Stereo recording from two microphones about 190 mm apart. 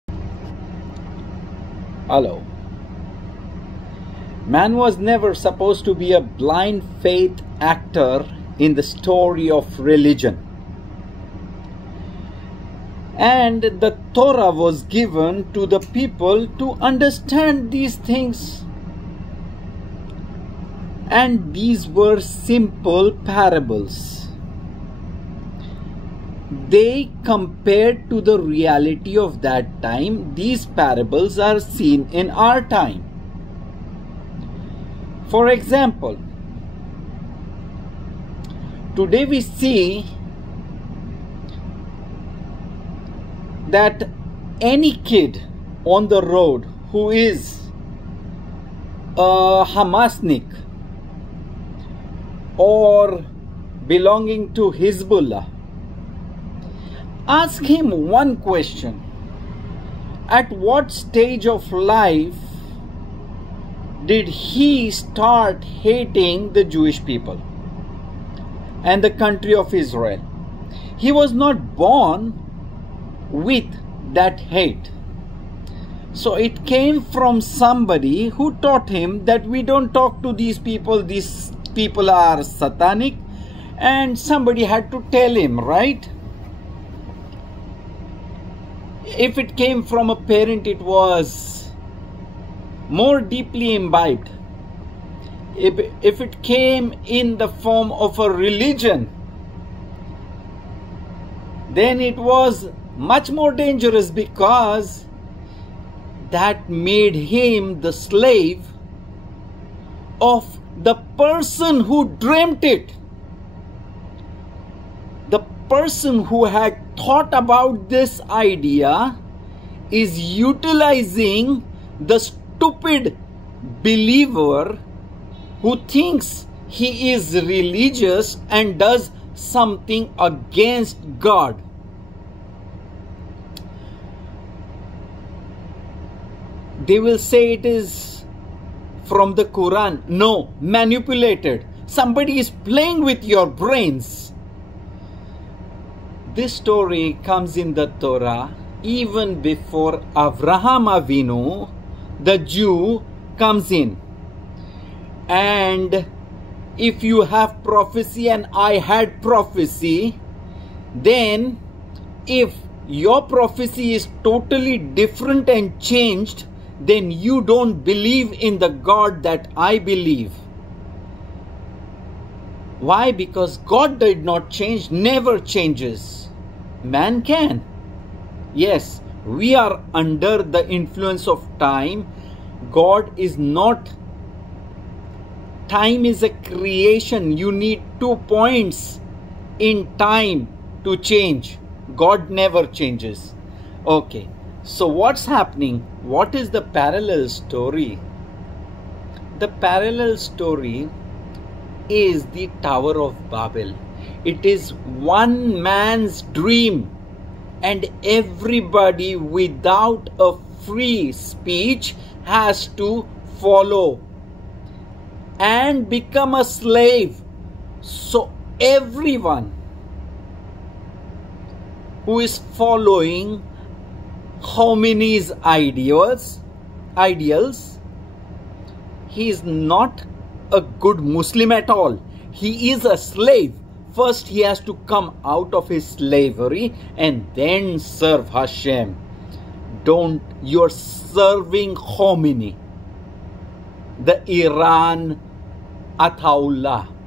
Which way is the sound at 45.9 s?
5° right (ahead or behind).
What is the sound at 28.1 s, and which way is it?
Speech, 30° right (ahead or behind).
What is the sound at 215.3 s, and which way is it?
A woman's voice, centre (ahead or behind).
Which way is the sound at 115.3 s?
Centre (ahead or behind).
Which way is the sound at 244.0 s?
Centre (ahead or behind).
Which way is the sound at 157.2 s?
Centre (ahead or behind).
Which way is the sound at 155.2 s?
Centre (ahead or behind).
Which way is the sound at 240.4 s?
Centre (ahead or behind).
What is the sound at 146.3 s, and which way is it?
A man's voice, centre (ahead or behind).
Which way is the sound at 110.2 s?
Centre (ahead or behind).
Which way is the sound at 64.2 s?
Centre (ahead or behind).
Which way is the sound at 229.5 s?
5° left (ahead or behind).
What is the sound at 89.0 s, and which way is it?
Speech, 5° left (ahead or behind).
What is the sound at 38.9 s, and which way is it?
Speech, centre (ahead or behind).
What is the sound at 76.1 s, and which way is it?
Speech, centre (ahead or behind).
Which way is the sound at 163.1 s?
Centre (ahead or behind).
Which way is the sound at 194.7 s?
5° left (ahead or behind).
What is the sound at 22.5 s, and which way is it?
Speech, 25° right (ahead or behind).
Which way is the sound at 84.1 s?
Centre (ahead or behind).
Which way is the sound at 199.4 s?
5° left (ahead or behind).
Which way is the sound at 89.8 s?
Centre (ahead or behind).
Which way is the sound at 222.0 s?
Centre (ahead or behind).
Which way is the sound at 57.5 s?
Centre (ahead or behind).